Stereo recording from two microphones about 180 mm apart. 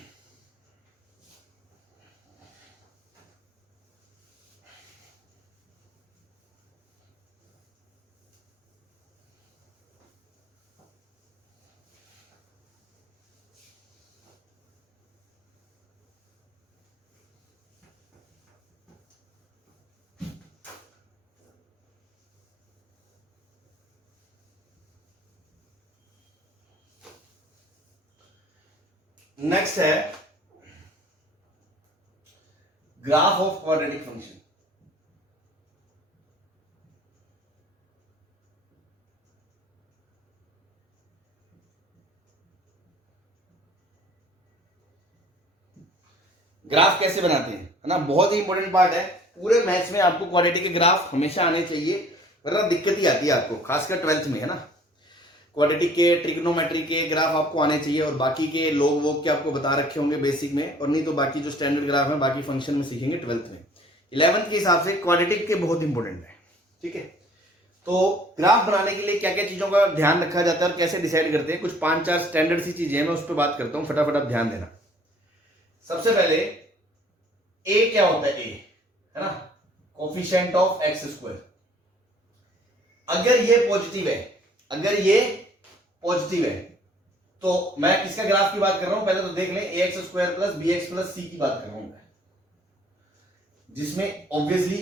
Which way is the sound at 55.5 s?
25° left (ahead or behind).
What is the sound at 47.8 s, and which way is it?
A man's voice, 35° right (ahead or behind).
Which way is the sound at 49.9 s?
20° left (ahead or behind).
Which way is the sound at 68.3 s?
20° right (ahead or behind).